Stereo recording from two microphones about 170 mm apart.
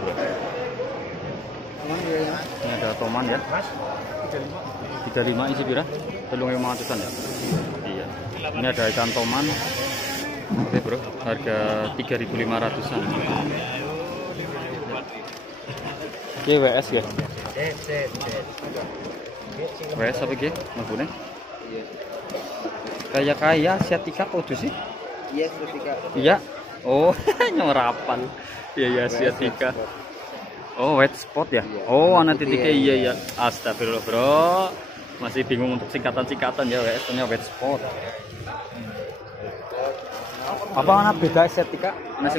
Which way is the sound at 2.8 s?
15° left (ahead or behind).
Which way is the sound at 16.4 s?
25° left (ahead or behind).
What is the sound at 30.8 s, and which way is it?
Speech, 10° left (ahead or behind).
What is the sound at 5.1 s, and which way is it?
Speech, 20° left (ahead or behind).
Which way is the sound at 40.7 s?
15° left (ahead or behind).